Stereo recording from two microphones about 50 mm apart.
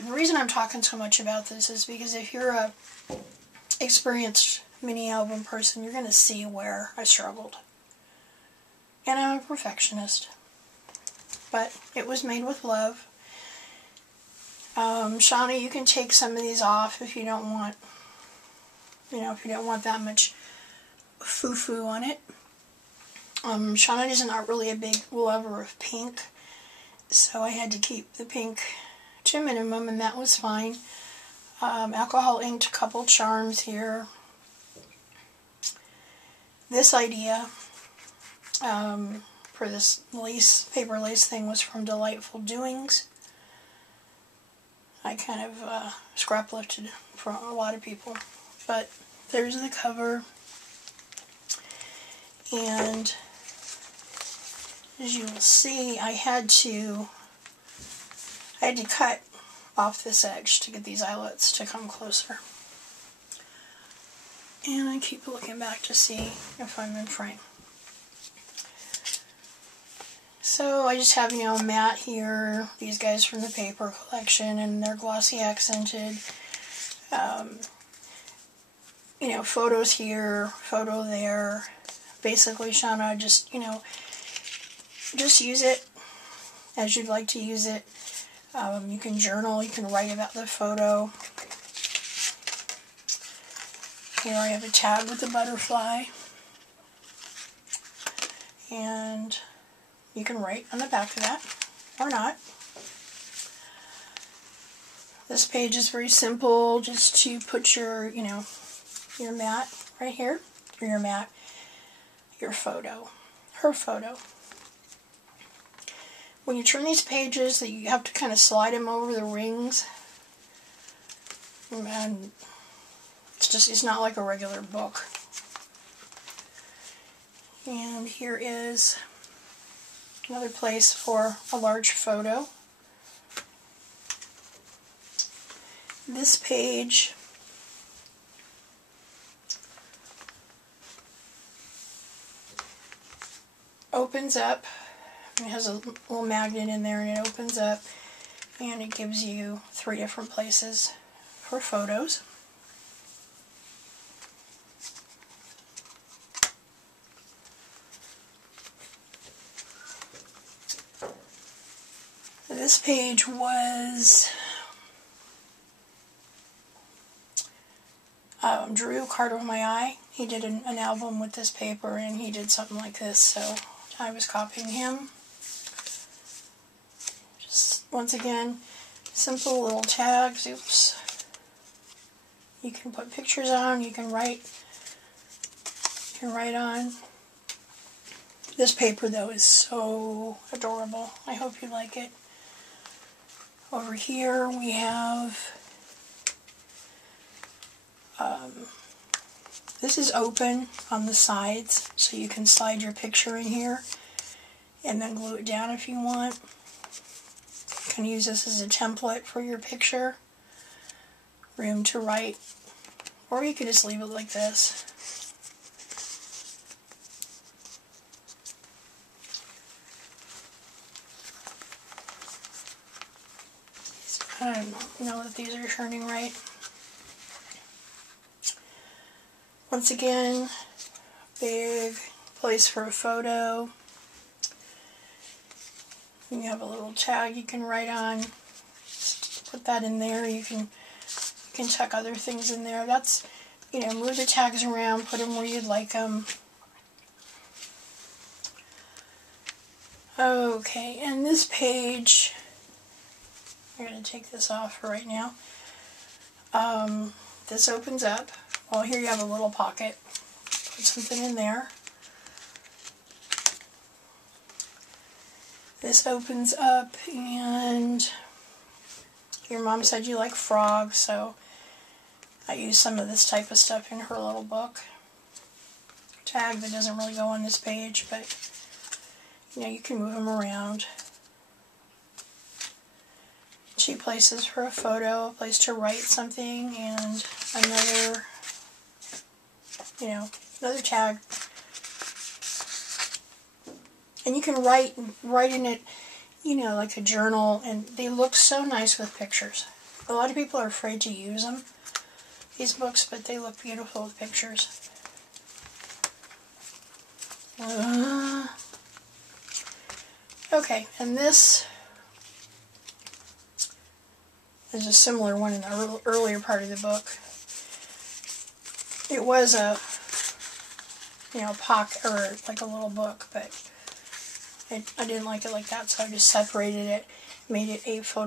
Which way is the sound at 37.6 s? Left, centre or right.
Centre.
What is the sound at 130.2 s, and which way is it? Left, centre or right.
Speech, left.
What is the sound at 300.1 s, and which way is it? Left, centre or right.
Speech, centre.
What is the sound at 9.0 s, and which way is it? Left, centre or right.
Speech, left.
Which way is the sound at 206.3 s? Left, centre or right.
Centre.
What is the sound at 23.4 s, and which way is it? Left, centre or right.
Speech, left.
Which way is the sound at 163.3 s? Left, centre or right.
Left.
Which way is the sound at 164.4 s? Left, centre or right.
Left.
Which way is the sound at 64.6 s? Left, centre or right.
Left.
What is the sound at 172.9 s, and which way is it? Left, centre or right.
Speech, left.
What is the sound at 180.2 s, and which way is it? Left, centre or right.
Speech, left.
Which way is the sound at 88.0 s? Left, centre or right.
Centre.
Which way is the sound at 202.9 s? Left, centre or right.
Left.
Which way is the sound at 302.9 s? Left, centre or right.
Left.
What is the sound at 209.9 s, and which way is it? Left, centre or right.
Speech, centre.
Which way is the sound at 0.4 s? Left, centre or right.
Left.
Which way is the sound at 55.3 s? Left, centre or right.
Left.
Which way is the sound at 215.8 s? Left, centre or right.
Centre.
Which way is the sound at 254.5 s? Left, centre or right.
Centre.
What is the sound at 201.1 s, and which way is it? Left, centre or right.
Speech, left.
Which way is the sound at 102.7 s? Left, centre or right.
Centre.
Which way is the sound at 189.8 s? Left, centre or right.
Centre.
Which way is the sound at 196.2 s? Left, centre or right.
Centre.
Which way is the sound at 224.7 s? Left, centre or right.
Centre.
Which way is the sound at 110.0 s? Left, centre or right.
Left.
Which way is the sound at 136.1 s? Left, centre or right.
Left.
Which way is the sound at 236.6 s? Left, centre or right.
Left.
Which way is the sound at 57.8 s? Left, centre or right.
Centre.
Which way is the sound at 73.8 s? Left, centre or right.
Left.